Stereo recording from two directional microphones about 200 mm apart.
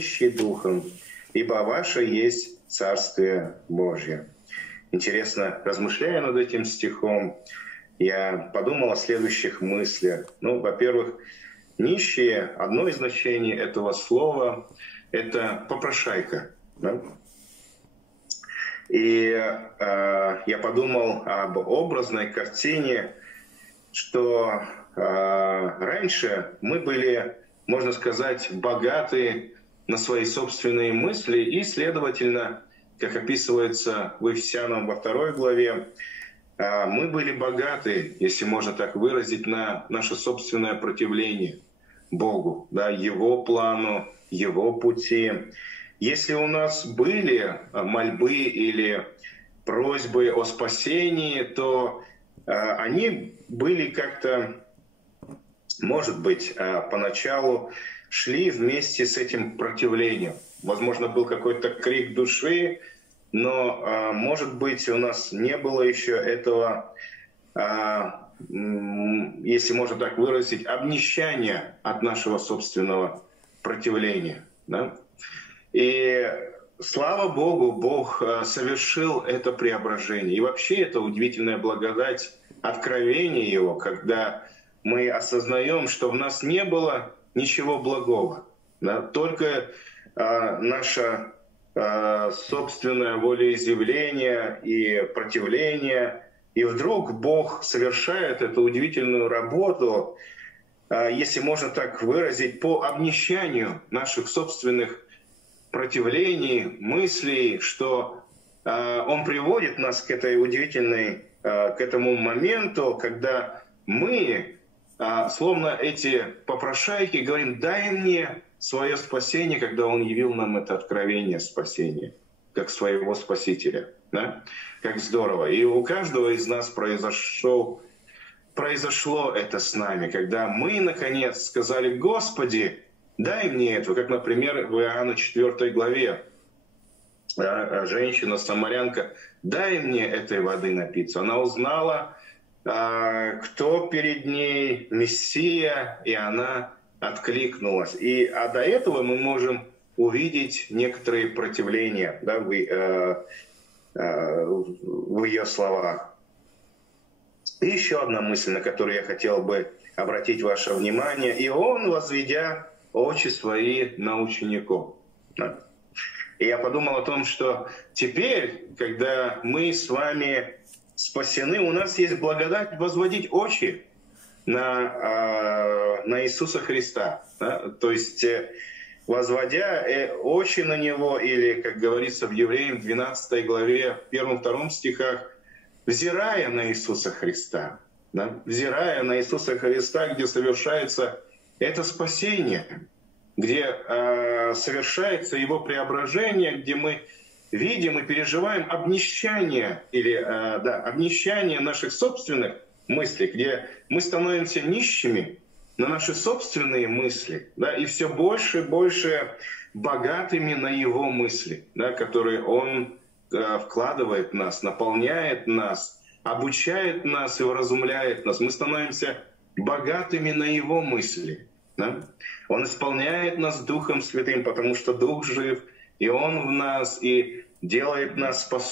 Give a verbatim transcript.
Духом, ибо ваше есть Царствие Божье». Интересно, размышляя над этим стихом, я подумал о следующих мыслях. Ну, во-первых, нищие, одно из значений этого слова — это попрошайка. Да? И э, я подумал об образной картине, что э, раньше мы были, можно сказать, богаты на свои собственные мысли, и, следовательно, как описывается в Ефесянам во второй главе, мы были богаты, если можно так выразить, на наше собственное противление Богу, да, Его плану, Его пути. Если у нас были мольбы или просьбы о спасении, то они были как-то, может быть, поначалу шли вместе с этим противлением. Возможно, был какой-то крик души, но, может быть, у нас не было еще этого, если можно так выразить, обнищания от нашего собственного противления. Да? И слава Богу, Бог совершил это преображение. И вообще это удивительная благодать, откровение Его, когда мы осознаем, что в нас не было ничего благого. Да? Только а, наша а, собственное волеизъявление и противление. И вдруг Бог совершает эту удивительную работу, а, если можно так выразить, по обнищанию наших собственных противлений, мыслей, что а, Он приводит нас к этой удивительной, а, к этому моменту, когда мы, словно эти попрошайки, говорим: дай мне свое спасение, когда Он явил нам это откровение спасения, как своего Спасителя. Да? Как здорово. И у каждого из нас произошел, произошло это с нами, когда мы, наконец, сказали: Господи, дай мне этого. Как, например, в Иоанна четвёртой главе женщина, самарянка: дай мне этой воды напиться. Она узнала, кто перед ней, Мессия, и она откликнулась. И, а до этого мы можем увидеть некоторые противления, да, в, э, э, в ее словах. И еще одна мысль, на которую я хотел бы обратить ваше внимание. «И он, возведя очи свои на учеников». Да. И я подумал о том, что теперь, когда мы с вами спасены, у нас есть благодать возводить очи на, на Иисуса Христа. Да? То есть возводя очи на Него, или, как говорится в Евреям двенадцатой главе, первом-втором стихах, взирая на Иисуса Христа, да? взирая на Иисуса Христа, где совершается это спасение, где э, совершается Его преображение, где мы видим и переживаем обнищание, или, э, да, обнищание наших собственных мыслей, где мы становимся нищими на наши собственные мысли, да, и все больше и больше богатыми на Его мысли, да, которые Он э, вкладывает в нас, наполняет нас, обучает нас и вразумляет нас. Мы становимся богатыми на Его мысли. Да? Он исполняет нас Духом Святым, потому что Дух жив, и Он в нас, и делает нас способными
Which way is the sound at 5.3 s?
10° left (ahead or behind).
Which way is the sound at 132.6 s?
10° left (ahead or behind).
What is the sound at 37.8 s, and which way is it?
Speech, 30° right (ahead or behind).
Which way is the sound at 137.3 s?
10° left (ahead or behind).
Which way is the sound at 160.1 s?
10° left (ahead or behind).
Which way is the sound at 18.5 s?
10° left (ahead or behind).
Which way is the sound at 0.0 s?
10° left (ahead or behind).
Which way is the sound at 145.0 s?
30° right (ahead or behind).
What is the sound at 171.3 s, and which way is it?
Speech, 10° left (ahead or behind).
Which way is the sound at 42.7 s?
10° left (ahead or behind).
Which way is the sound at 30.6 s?
10° left (ahead or behind).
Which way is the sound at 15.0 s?
10° left (ahead or behind).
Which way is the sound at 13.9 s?
30° right (ahead or behind).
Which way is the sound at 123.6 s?
10° left (ahead or behind).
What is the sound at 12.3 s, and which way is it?
Speech, 10° left (ahead or behind).